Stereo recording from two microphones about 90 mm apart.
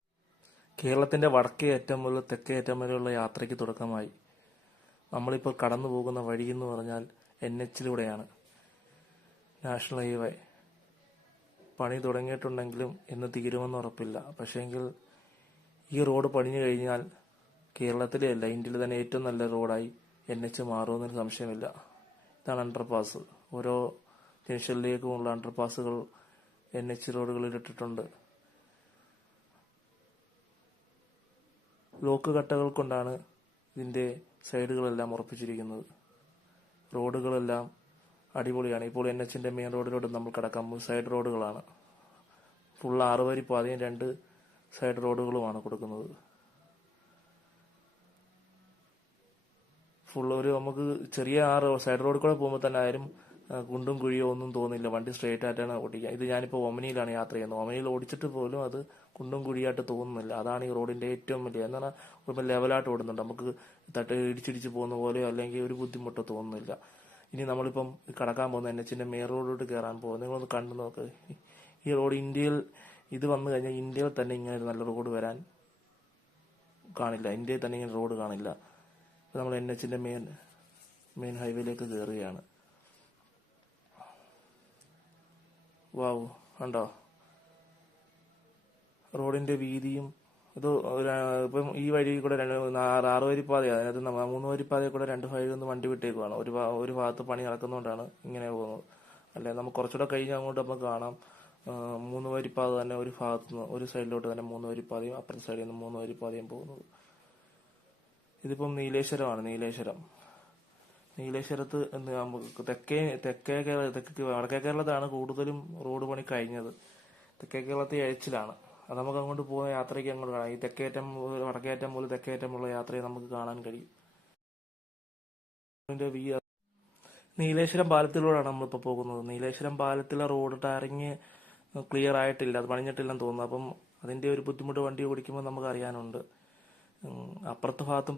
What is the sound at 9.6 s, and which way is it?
Speech, 20° left (ahead or behind).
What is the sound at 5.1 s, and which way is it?
Speech, 20° left (ahead or behind).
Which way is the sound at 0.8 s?
30° left (ahead or behind).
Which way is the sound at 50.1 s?
20° left (ahead or behind).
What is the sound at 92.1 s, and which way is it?
Mantra, 20° left (ahead or behind).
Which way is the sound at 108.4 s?
15° left (ahead or behind).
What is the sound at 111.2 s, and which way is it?
Mantra, 15° left (ahead or behind).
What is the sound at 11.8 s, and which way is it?
Speech, 20° left (ahead or behind).